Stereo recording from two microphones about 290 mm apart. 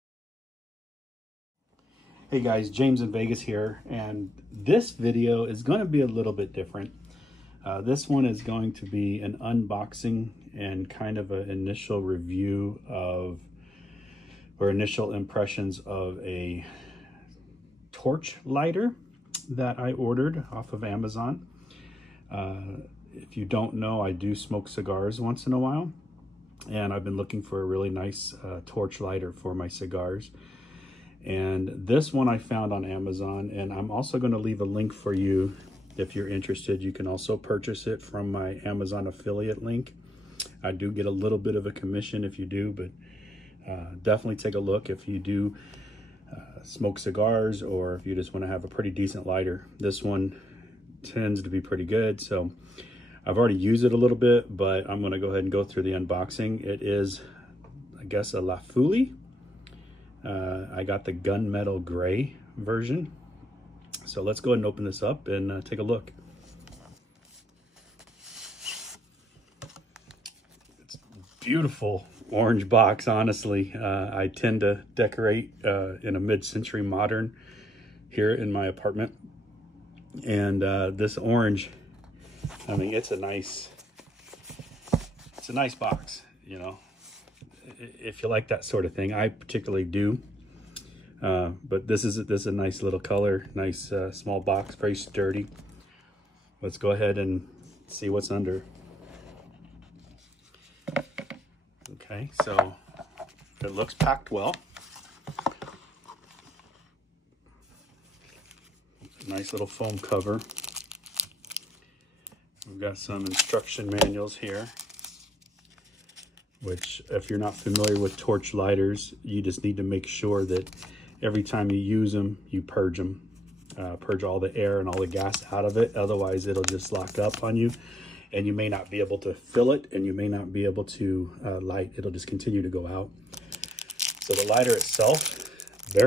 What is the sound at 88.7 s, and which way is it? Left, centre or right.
Speech, centre.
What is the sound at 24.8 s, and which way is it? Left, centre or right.
Speech, centre.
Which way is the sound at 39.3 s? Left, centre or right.
Centre.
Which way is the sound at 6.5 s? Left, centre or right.
Centre.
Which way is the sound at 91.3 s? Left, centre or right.
Centre.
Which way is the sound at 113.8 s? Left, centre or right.
Centre.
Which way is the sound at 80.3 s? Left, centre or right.
Centre.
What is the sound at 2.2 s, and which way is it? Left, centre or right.
Speech, centre.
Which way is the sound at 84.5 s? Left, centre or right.
Centre.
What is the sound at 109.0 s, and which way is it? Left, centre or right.
Crumpling, centre.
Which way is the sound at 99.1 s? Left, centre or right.
Centre.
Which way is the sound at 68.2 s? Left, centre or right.
Centre.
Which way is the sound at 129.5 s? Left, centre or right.
Centre.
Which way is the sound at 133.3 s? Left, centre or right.
Centre.